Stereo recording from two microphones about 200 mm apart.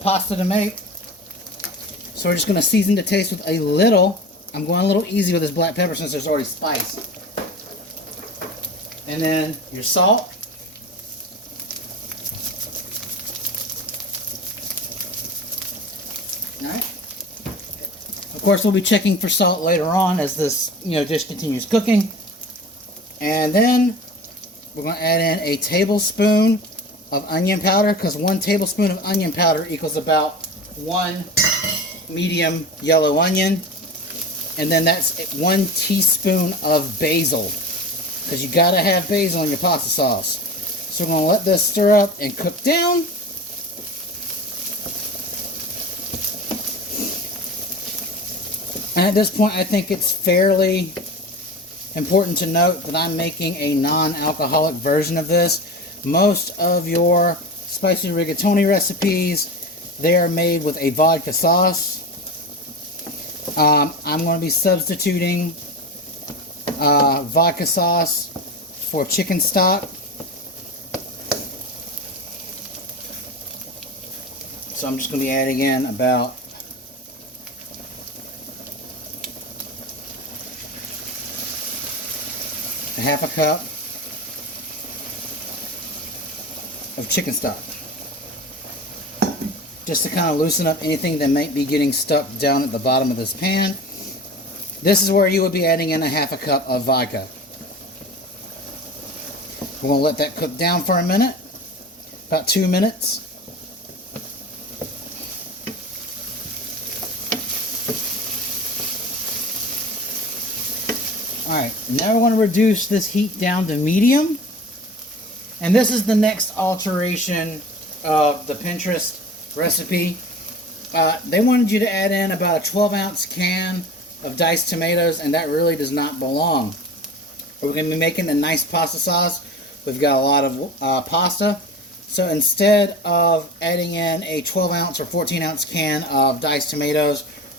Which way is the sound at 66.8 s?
50° left (ahead or behind).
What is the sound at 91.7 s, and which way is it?
Speech, 50° left (ahead or behind).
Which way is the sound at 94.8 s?
50° left (ahead or behind).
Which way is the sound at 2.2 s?
55° left (ahead or behind).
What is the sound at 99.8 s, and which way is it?
Speech, 50° left (ahead or behind).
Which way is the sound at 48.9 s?
50° left (ahead or behind).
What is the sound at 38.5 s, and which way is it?
Speech, 50° left (ahead or behind).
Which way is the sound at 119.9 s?
50° left (ahead or behind).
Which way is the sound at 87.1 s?
55° left (ahead or behind).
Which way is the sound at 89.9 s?
45° left (ahead or behind).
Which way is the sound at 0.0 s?
30° left (ahead or behind).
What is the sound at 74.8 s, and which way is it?
Speech, 40° left (ahead or behind).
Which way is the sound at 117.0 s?
35° left (ahead or behind).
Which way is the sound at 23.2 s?
45° left (ahead or behind).